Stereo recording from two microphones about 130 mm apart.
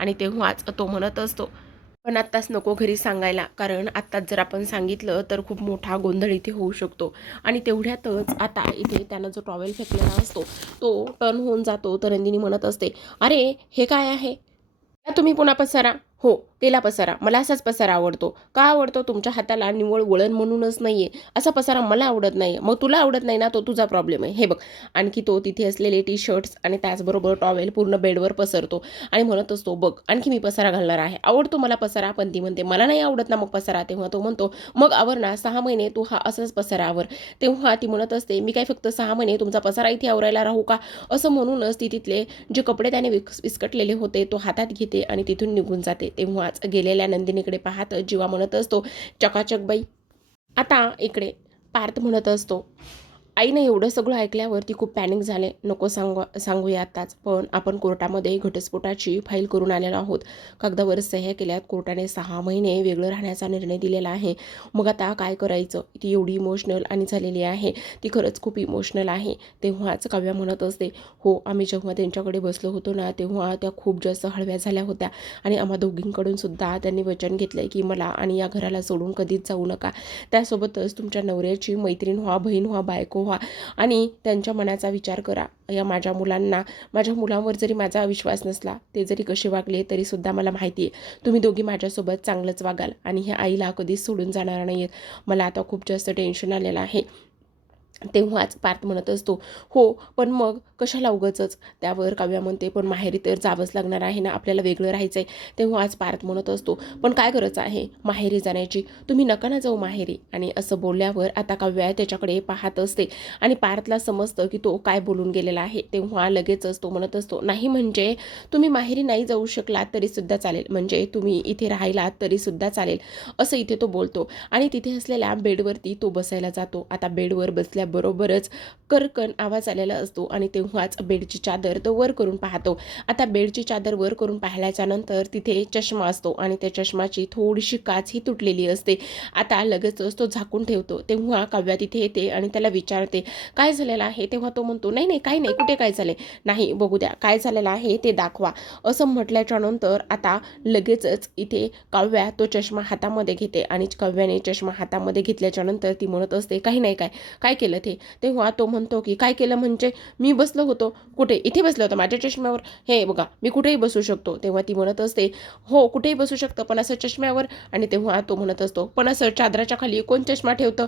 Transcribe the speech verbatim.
आणि तेव्हाच तो म्हणत असतो, पण आत्ताच नको घरी सांगायला, कारण आत्ताच जर आपण सांगितलं तर खूप मोठा गोंधळ इथे होऊ शकतो. आणि तेवढ्यातच आता इथे त्यानं जो टॉवेल फेकलेला असतो तो टर्न होऊन जातो. तर नंदिनी म्हणत असते, अरे हे काय आहे? तुम्ही पुन्हा पसारा? हो, तेला पसारा. मला असाच पसारा आवडतो. का आवडतो? तुमच्या हाताला निवळ वळण म्हणूनच नाही आहे. असा पसारा मला आवडत नाही. मग तुला आवडत नाही ना, तो तुझा प्रॉब्लेम आहे. हे बघ. आणखी तो तिथे असलेले टी शर्ट्स आणि त्याचबरोबर टॉवेल पूर्ण बेडवर पसरतो आणि म्हणत असतो, बघ आणखी मी पसारा घालणार आहे. आवडतो मला पसारा, पण ती म्हणते मला नाही आवडत ना मग पसारा. तेव्हा तो म्हणतो, मग आवर ना, सहा महिने तू हा असाच पसारा आवर. तेव्हा ती म्हणत असते, मी काय फक्त सहा महिने तुमचा पसारा इथे आवरायला राहू का? असं म्हणूनच ती तिथले जे कपडे त्याने विस्कटलेले होते तो हातात घेते आणि तिथून निघून जाते. तेव्हाच गेलेल्या नंदिनीकडे पाहत जीवा म्हणत असतो, चकाचक बाई. आता इकडे पार्थ म्हणत असतो, आईनं एवढं सगळं ऐकल्यावर ती खूप पॅनिक झाले. नको सांगू सांगूया आत्ताच, पण आपण कोर्टामध्ये घटस्फोटाची फाईल करून आलेलो आहोत. कागदावर सह्या केल्यात. कोर्टाने सहा महिने वेगळं राहण्याचा निर्णय दिलेला आहे. मग आता काय करायचं? ती एवढी इमोशनल आणि झालेली आहे. ती खरंच खूप इमोशनल आहे. तेव्हाच काव्या म्हणत असते, हो आम्ही जेव्हा त्यांच्याकडे बसलो होतो ना तेव्हा त्या खूप जास्त हळव्या झाल्या होत्या आणि आम्हा दोघींकडून सुद्धा त्यांनी वचन घेतलंय की मला आणि या घराला सोडून कधीच जाऊ नका. त्यासोबतच तुमच्या नवऱ्याची मैत्रीण व्हा, बहीण व्हा, बायको व्हा आणि त्यांच्या मनाचा विचार करा. या माझ्या मुलांना माझ्या मुलांवर जरी माझा विश्वास नसला, ते जरी कसे वागले तरी सुद्धा मला माहिती आहे तुम्ही दोघी माझ्यासोबत चांगलंच वागाल आणि ह्या आईला कधीच सोडून जाणार नाही. मला आता खूप जास्त टेन्शन आलेलं आहे. तेव्हाच पार्थ म्हणत असतो, हो पण मग कशाला उगाचच? त्यावर काव्या म्हणते, पण माहेरी तर जावंच लागणार आहे ना, आपल्याला वेगळं राहायचं आहे. तेव्हाच पार्थ म्हणत असतो, पण काय गरज आहे माहेरी जाण्याची? तुम्ही नका ना जाऊ माहेरी. आणि असं बोलल्यावर आता काव्या त्याच्याकडे पाहत असते आणि पार्थला समजतं की तो काय बोलून गेलेला आहे. तेव्हा लगेचच तो म्हणत असतो, नाही म्हणजे तुम्ही माहेरी नाही जाऊ शकलात तरीसुद्धा चालेल, म्हणजे तुम्ही इथे राहिलात तरीसुद्धा चालेल, असं इथे तो बोलतो. आणि तिथे असलेल्या बेडवरती तो बसायला जातो. आता बेडवर बसल्या बरोबरच करकन आवाज आलेला असतो आणि तेव्हाच बेडची चादर तो वर करून पाहतो. आता बेडची चादर वर करून पाहिल्याच्या नंतर तिथे चष्मा असतो आणि त्या चष्माची थोडीशी काच ही तुटलेली असते. आता लगेचच तो झाकून ठेवतो. तेव्हा काव्या तिथे येते आणि त्याला विचारते, काय झालेलं आहे? तेव्हा तो म्हणतो, नाही नाही काही नाही, कुठे काय झाले? नाही बघू द्या, काय झालेलं आहे ते दाखवा. असं म्हटल्याच्या नंतर आता लगेचच इथे काव्या तो चष्मा हातामध्ये घेते आणि काव्याने चष्मा हातामध्ये घेतल्याच्या नंतर ती म्हणत असते, काही नाही, काय काय केलं ते? तेव्हा तो म्हणतो की काय केलं म्हणजे? मी बसलो होतो. कुठे? इथे बसलो होतो माझ्या चष्म्यावर. हे बघा मी कुठेही बसू शकतो. तेव्हा ती म्हणत असते, हो कुठेही बसू शकतं, पण असं चष्म्यावर? आणि तेव्हा तो म्हणत असतो, पण असं चादराच्या खाली कोण चष्मा ठेवतं?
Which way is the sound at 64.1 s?
35° right (ahead or behind).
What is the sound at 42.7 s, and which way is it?
A woman's voice, 35° right (ahead or behind).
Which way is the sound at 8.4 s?
50° right (ahead or behind).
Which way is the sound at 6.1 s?
15° right (ahead or behind).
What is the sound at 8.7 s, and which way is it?
A woman's voice, 40° right (ahead or behind).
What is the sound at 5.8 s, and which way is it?
A woman's voice, centre (ahead or behind).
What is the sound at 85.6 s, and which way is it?
A woman's voice, 35° right (ahead or behind).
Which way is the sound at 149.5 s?
30° right (ahead or behind).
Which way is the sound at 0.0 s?
Centre (ahead or behind).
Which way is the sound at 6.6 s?
35° right (ahead or behind).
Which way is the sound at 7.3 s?
15° right (ahead or behind).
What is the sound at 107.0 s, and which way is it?
A woman's voice, 35° right (ahead or behind).